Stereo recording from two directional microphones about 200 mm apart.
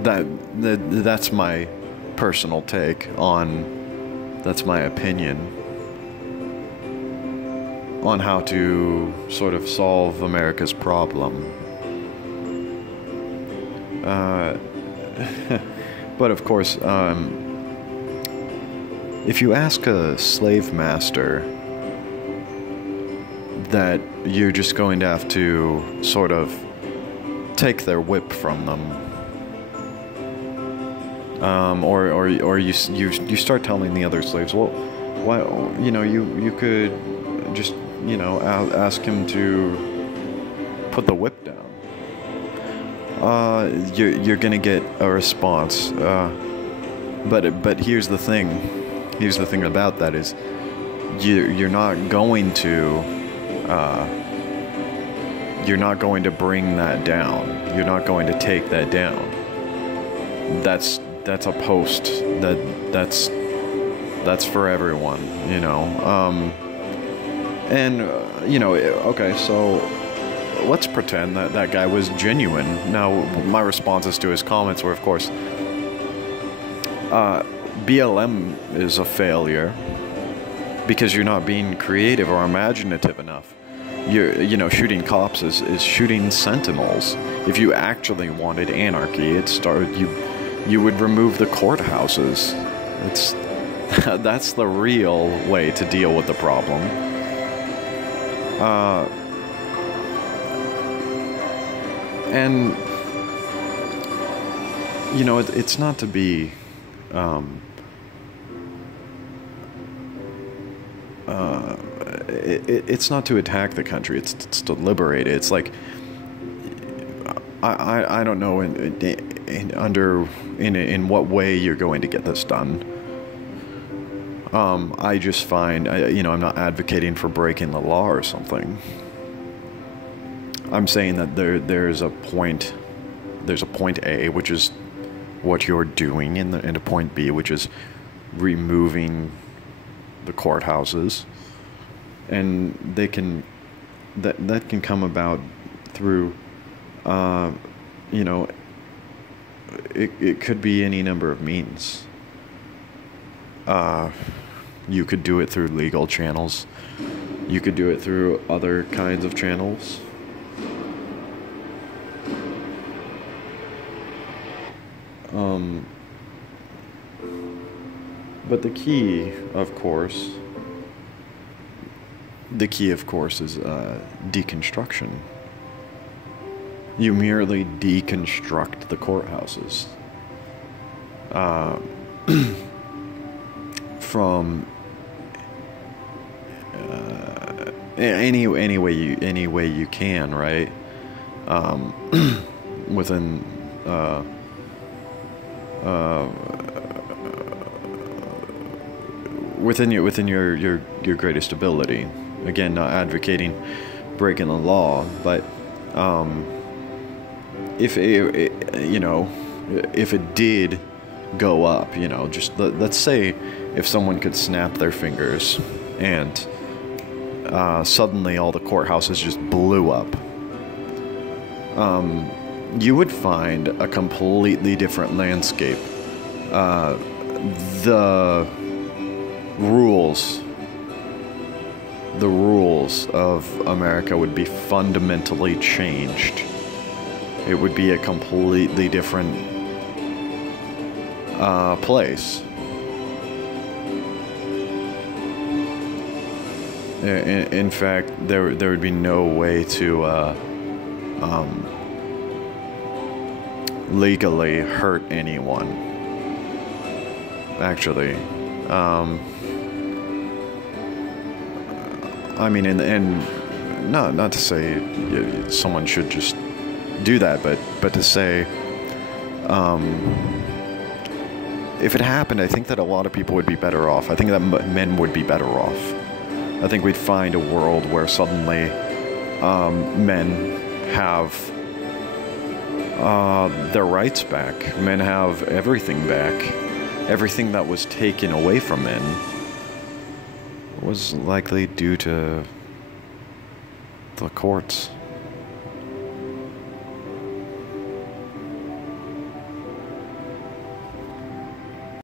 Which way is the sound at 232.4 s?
45° left (ahead or behind).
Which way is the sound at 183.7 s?
40° left (ahead or behind).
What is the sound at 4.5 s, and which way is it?
Speech, 45° left (ahead or behind).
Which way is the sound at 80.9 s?
45° left (ahead or behind).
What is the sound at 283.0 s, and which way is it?
Speech, 45° left (ahead or behind).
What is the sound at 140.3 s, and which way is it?
Speech, 45° left (ahead or behind).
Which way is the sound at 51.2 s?
45° left (ahead or behind).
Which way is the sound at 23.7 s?
45° left (ahead or behind).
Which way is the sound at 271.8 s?
45° left (ahead or behind).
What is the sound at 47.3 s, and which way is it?
Speech, 45° left (ahead or behind).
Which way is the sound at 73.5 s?
45° left (ahead or behind).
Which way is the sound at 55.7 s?
45° left (ahead or behind).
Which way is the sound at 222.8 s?
45° left (ahead or behind).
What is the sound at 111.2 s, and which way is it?
Speech, 40° left (ahead or behind).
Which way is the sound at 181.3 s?
40° left (ahead or behind).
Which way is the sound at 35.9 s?
50° left (ahead or behind).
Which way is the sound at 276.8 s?
45° left (ahead or behind).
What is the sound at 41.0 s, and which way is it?
Speech, 45° left (ahead or behind).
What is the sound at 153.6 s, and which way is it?
Speech, 45° left (ahead or behind).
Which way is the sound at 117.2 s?
45° left (ahead or behind).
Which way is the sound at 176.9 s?
40° left (ahead or behind).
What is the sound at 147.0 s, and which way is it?
Speech, 45° left (ahead or behind).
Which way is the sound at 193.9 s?
40° left (ahead or behind).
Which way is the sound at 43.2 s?
40° left (ahead or behind).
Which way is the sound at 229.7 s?
40° left (ahead or behind).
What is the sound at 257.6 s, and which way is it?
Speech, 50° left (ahead or behind).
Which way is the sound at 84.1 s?
45° left (ahead or behind).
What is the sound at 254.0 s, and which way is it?
Speech, 45° left (ahead or behind).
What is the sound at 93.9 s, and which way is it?
Speech, 50° left (ahead or behind).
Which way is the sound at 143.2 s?
55° left (ahead or behind).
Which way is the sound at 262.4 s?
45° left (ahead or behind).